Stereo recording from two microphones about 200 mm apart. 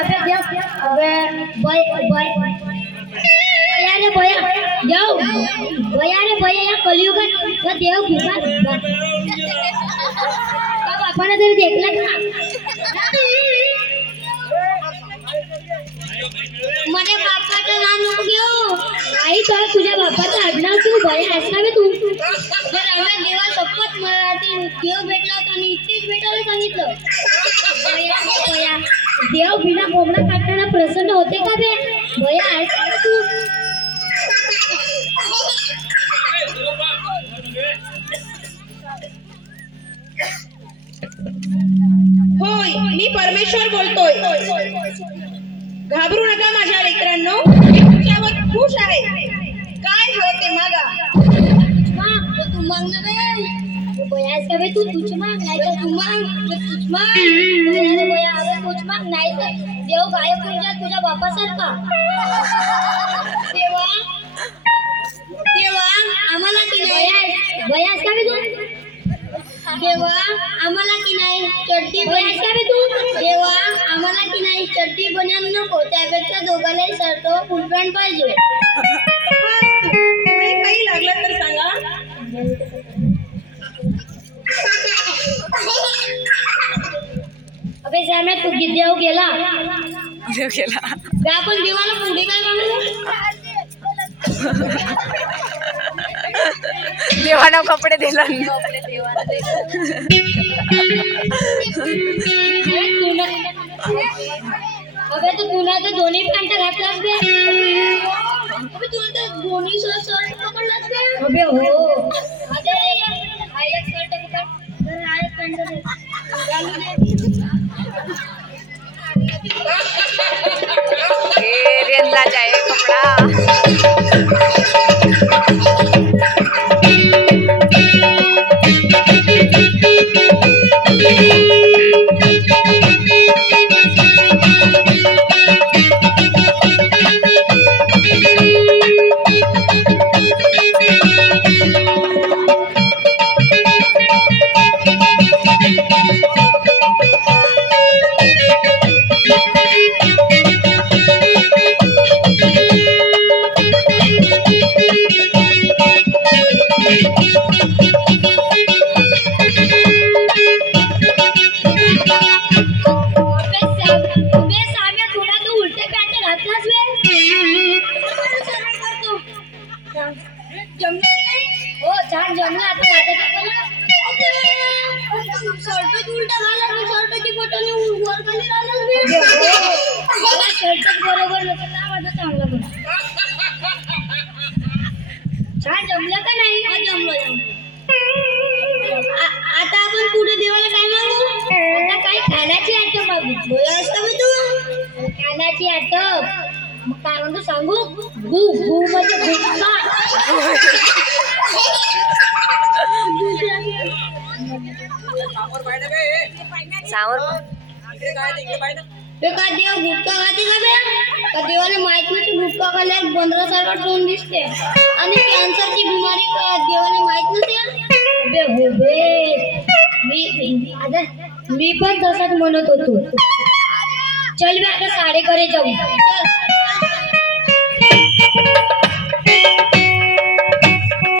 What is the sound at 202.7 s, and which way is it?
Speech, 5° right (ahead or behind).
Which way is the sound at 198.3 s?
30° right (ahead or behind).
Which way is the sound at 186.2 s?
30° right (ahead or behind).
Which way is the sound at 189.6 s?
35° right (ahead or behind).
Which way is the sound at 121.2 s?
5° right (ahead or behind).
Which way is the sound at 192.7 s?
35° right (ahead or behind).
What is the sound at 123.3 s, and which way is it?
Music, 25° right (ahead or behind).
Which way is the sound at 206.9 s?
5° right (ahead or behind).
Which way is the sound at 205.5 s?
55° left (ahead or behind).